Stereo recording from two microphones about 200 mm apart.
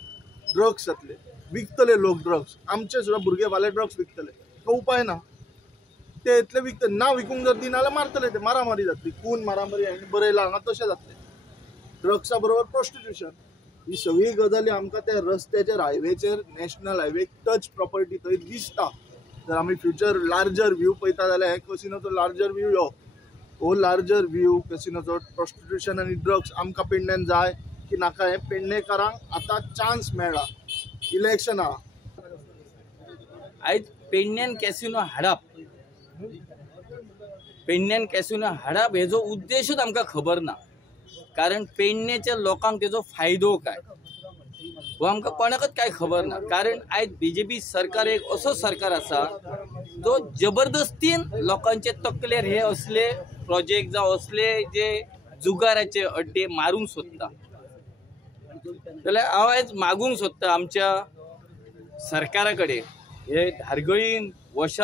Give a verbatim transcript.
Drugs जातले, विकतले लोक drugs, आमचे सुद्दां भुरगे फाल्यां ड्रग्स विकतले, तो उपाय ना, ते इतले विकत ना विकूंक जर दिना जाल्यार मारतले, ते मारामारी जातली, खून मारामारी हांवें बरयलां हांगा तशें जातलें. ड्रग्सा बरोबर प्रोस्टिट्यूशन, ही सगळी गजाली आमकां त्या रस्त्याचेर हायवेचेर नॅशनल हायवे टच प्रॉपर्टी थंय दिसता. जर आमी फ्युचर लार्जर व्यू पळयता जाल्यार हे कसिनोचो लार्जर व्यू यो हो लार्जर व्यू कसिनोचो प्रोस्टिट्यूशन आनी ड्रग्स आमकां पेडण्यान जाय की नाका हे पेडणेकारांक आतां चान्स मेळ्ळा. इलेक्शन आहा, आयज पेडण्यान कॅसिनो हाडप पेडण्यान कॅसिनो हाडप हेजो उद्देशूच आमकां खबर ना, कारण पेडणेच्या लोकांक तेजो फायदो काय हो आमकां कोणाकच काय खबर ना. कारण आयज बीजेपी सरकार एक असो सरकार आसा जो जबरदस्तीन लोकांचे तकलेर हे असले प्रोजेक्ट जावं असले जे जुगाराचे अड्डे मारूंक सोदता. जाल्यार हांव आयज मागूंक सोदता आमच्या सरकारा कडेन हे धारगळीन वशा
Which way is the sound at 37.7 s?
10° left (ahead or behind).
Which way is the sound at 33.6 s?
15° left (ahead or behind).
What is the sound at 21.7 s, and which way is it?
Speech, 5° left (ahead or behind).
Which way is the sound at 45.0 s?
10° left (ahead or behind).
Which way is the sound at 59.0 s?
10° left (ahead or behind).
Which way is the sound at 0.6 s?
5° left (ahead or behind).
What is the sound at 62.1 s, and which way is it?
A man's voice, centre (ahead or behind).